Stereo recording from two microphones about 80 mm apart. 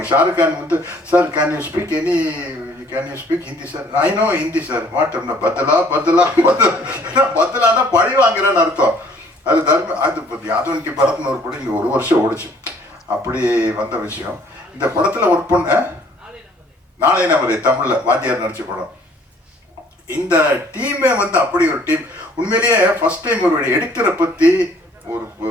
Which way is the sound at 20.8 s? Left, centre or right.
Centre.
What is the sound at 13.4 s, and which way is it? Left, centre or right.
Speech, centre.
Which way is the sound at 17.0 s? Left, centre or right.
Centre.